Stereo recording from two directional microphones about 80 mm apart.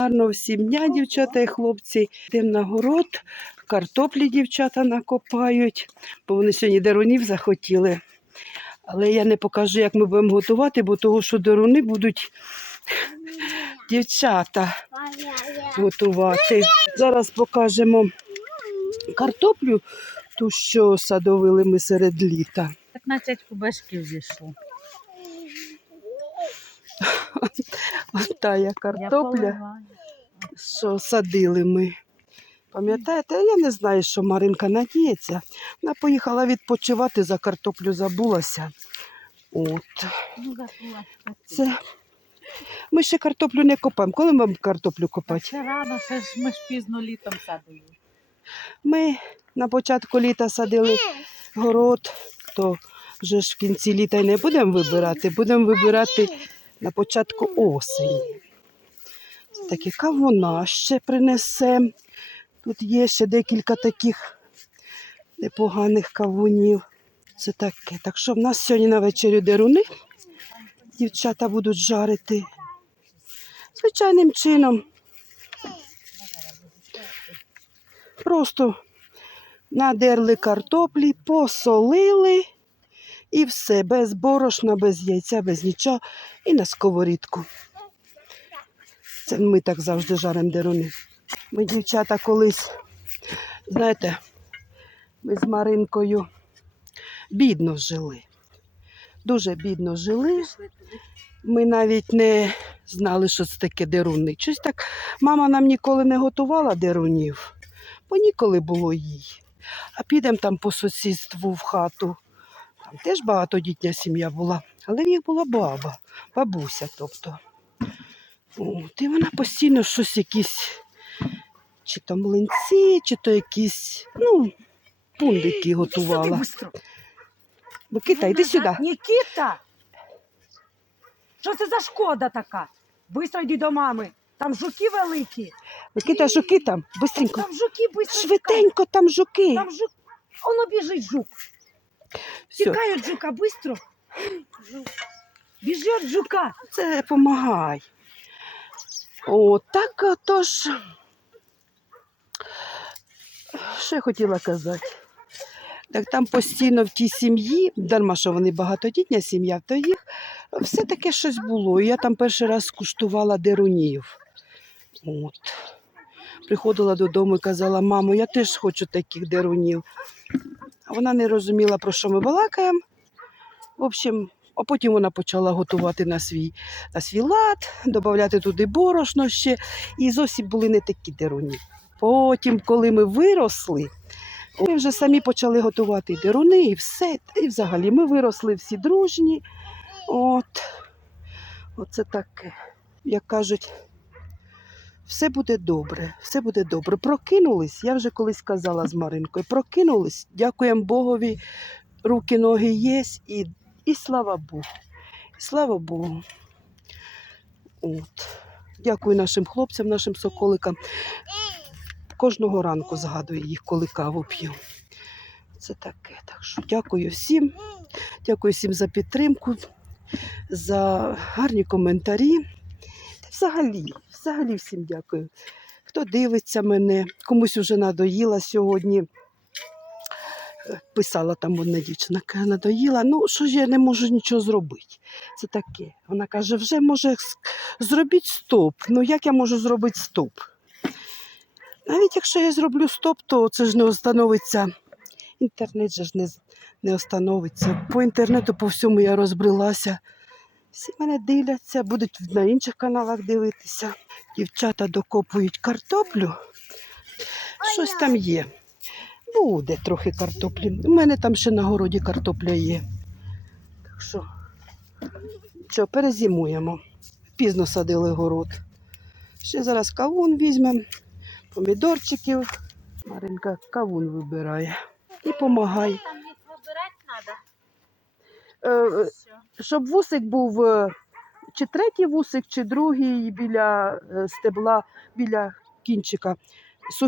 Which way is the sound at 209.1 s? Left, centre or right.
Right.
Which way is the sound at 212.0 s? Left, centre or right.
Right.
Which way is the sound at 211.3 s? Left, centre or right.
Centre.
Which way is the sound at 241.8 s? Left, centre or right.
Right.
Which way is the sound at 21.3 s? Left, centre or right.
Right.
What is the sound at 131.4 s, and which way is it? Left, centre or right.
Speech, right.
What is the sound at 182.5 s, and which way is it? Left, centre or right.
Speech, right.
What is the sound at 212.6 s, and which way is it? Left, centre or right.
Speech, right.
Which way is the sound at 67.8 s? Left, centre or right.
Right.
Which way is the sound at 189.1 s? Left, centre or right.
Right.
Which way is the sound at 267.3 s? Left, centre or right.
Right.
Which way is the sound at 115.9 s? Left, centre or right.
Right.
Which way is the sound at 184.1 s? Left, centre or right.
Right.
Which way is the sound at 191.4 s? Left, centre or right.
Right.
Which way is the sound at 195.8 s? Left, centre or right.
Right.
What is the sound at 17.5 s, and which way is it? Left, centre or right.
Speech, right.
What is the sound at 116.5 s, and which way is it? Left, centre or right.
Speech, right.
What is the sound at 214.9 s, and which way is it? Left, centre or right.
Music, right.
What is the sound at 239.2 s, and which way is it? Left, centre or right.
Speech, right.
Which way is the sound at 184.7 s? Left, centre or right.
Right.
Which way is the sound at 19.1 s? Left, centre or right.
Right.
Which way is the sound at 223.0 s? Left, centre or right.
Right.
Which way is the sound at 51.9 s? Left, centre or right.
Right.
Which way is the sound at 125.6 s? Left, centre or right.
Right.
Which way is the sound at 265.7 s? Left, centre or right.
Right.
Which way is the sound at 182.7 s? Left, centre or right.
Right.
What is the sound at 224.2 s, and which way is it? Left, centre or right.
Speech, right.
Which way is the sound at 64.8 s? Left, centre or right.
Right.